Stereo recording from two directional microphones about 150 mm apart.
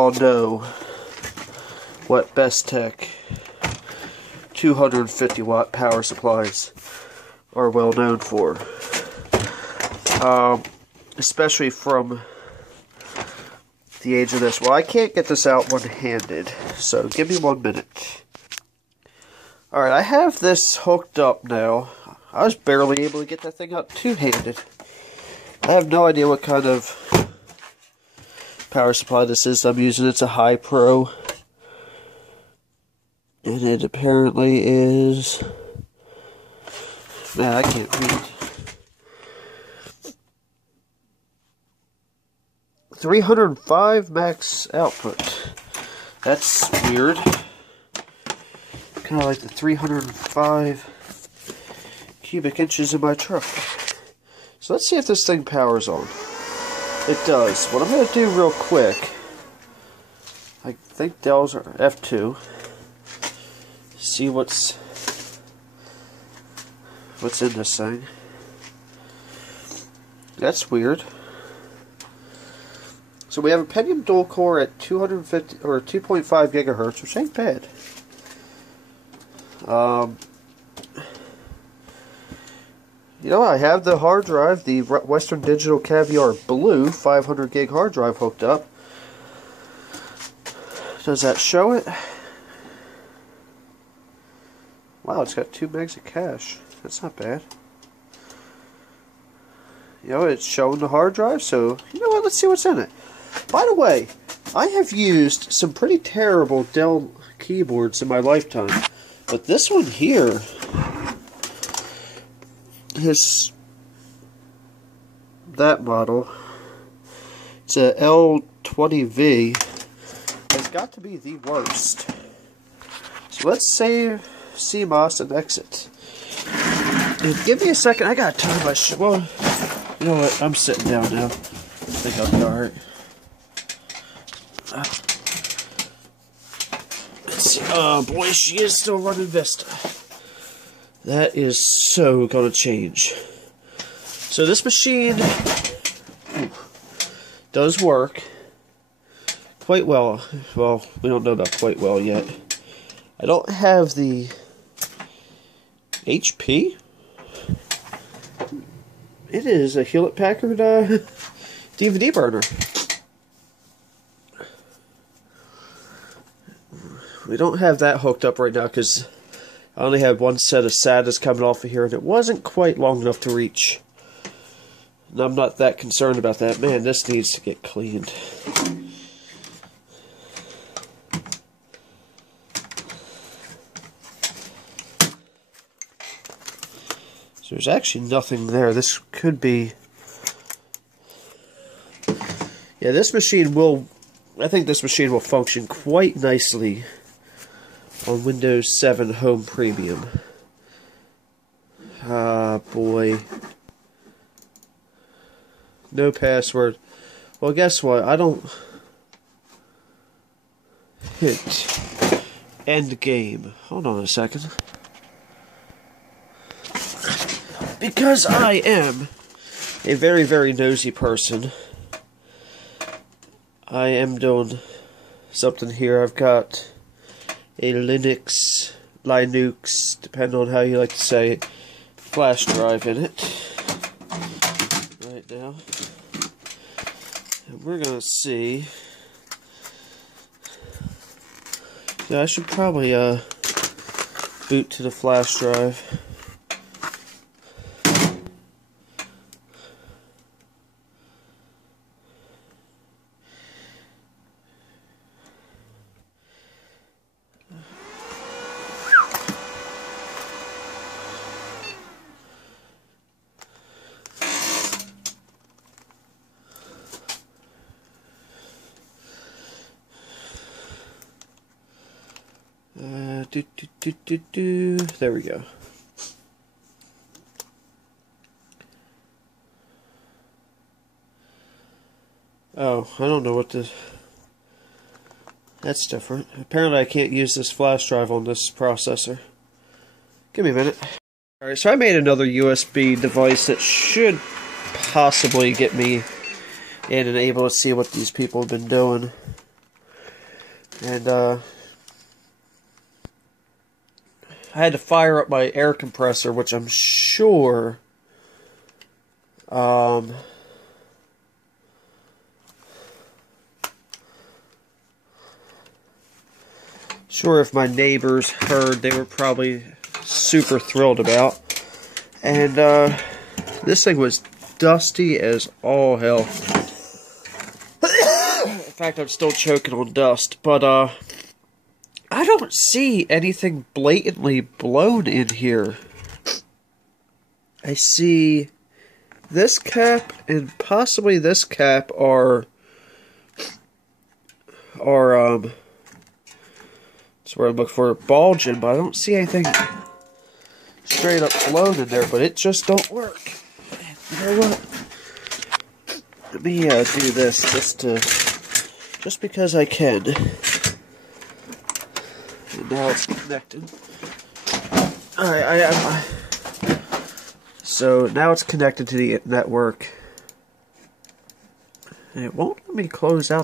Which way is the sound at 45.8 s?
30° left (ahead or behind).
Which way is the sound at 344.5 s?
10° left (ahead or behind).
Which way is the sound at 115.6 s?
15° left (ahead or behind).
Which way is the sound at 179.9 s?
50° right (ahead or behind).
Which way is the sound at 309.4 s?
30° left (ahead or behind).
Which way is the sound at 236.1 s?
35° right (ahead or behind).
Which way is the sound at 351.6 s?
20° left (ahead or behind).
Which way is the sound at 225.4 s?
25° right (ahead or behind).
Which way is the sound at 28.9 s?
55° left (ahead or behind).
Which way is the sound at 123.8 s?
15° right (ahead or behind).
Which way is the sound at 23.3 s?
35° left (ahead or behind).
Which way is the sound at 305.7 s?
25° left (ahead or behind).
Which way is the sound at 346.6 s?
10° left (ahead or behind).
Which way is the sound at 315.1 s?
20° left (ahead or behind).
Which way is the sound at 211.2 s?
35° right (ahead or behind).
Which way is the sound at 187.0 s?
40° right (ahead or behind).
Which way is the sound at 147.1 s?
30° right (ahead or behind).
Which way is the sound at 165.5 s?
20° right (ahead or behind).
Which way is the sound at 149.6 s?
35° right (ahead or behind).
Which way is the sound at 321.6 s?
20° left (ahead or behind).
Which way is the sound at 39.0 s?
15° left (ahead or behind).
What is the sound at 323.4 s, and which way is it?
Speech, 15° left (ahead or behind).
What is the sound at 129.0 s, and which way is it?
Speech, 45° right (ahead or behind).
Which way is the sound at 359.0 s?
55° left (ahead or behind).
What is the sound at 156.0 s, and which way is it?
Speech, 40° right (ahead or behind).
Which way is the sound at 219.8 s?
25° right (ahead or behind).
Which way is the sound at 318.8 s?
5° left (ahead or behind).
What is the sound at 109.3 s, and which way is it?
Speech, 45° left (ahead or behind).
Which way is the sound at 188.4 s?
15° right (ahead or behind).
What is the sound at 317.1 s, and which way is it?
Speech, 30° left (ahead or behind).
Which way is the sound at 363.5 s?
40° right (ahead or behind).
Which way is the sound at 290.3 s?
20° right (ahead or behind).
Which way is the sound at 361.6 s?
25° left (ahead or behind).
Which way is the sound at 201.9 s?
30° right (ahead or behind).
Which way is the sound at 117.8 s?
55° left (ahead or behind).